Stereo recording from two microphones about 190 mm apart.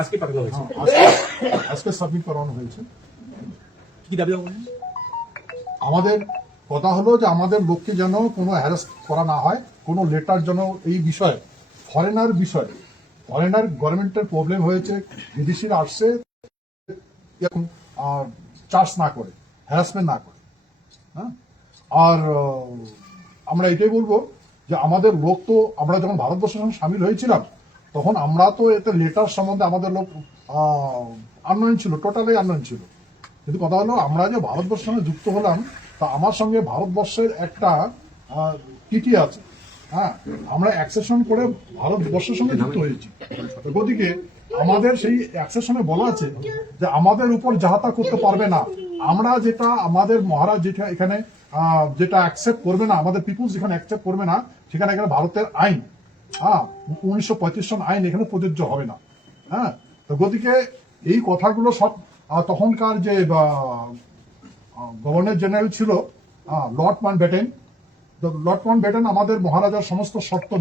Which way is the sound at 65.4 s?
10° right (ahead or behind).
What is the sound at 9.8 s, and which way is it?
Speech, 15° right (ahead or behind).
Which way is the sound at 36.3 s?
20° right (ahead or behind).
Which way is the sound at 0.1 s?
15° left (ahead or behind).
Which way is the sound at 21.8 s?
20° right (ahead or behind).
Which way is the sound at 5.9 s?
20° right (ahead or behind).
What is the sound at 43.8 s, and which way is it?
Speech, 50° right (ahead or behind).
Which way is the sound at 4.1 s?
25° right (ahead or behind).